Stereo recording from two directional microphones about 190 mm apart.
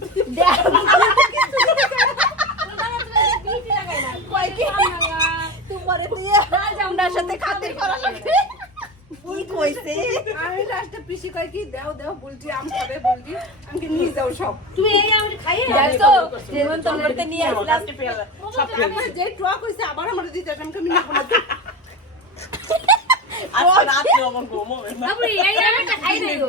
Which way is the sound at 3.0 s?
20° right (ahead or behind).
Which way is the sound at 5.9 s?
15° right (ahead or behind).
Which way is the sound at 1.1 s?
10° right (ahead or behind).